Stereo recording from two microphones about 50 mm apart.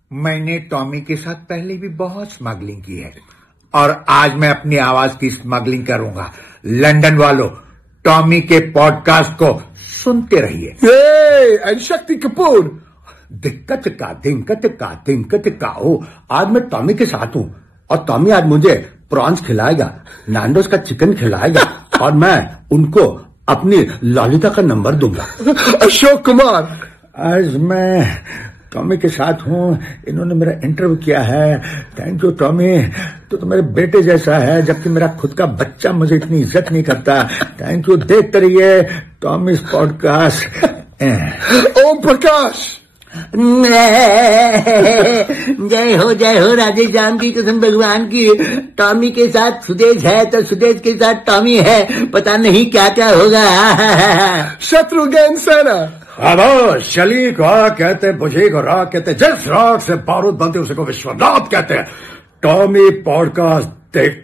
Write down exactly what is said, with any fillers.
मैंने टॉमी के साथ पहले भी बहुत स्मगलिंग की है और आज मैं अपनी आवाज की स्मगलिंग करूंगा। लंदन वालों, टॉमी के पॉडकास्ट को सुनते रहिए। ये शक्ति कपूर, दिक्कत का दिक्कत का दिक्कत का हो। आज मैं टॉमी के साथ हूँ और टॉमी आज मुझे प्रॉन्स खिलाएगा, नांडोस का चिकन खिलाएगा और मैं उनको अपनी ललिता का नंबर दूंगा। अशोक कुमार, आज मैं टॉमी के साथ हूँ, इन्होंने मेरा इंटरव्यू किया है। थैंक यू टॉमी, तो, तो मेरे बेटे जैसा है, जबकि मेरा खुद का बच्चा मुझे इतनी इज्जत नहीं करता। Thank you. देखते रहिए टॉमी पॉडकास्ट। ओम प्रकाश, जय हो जय हो राधे श्याम की कसम भगवान की। टॉमी के साथ सुदेश है तो सुदेश के साथ टॉमी है, पता नहीं क्या क्या होगा। शत्रुघ्न सेना, हेलो शलीक रॉक कहते हैं, बुझेग रॉक कहते हैं, जिस रॉक से बारूद बनते उसे को विश्वनाथ कहते हैं। टॉमी पॉडकास्ट देख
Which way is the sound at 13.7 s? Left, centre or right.
Left.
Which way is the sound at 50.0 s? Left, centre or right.
Left.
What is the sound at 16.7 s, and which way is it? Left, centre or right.
A man's voice, left.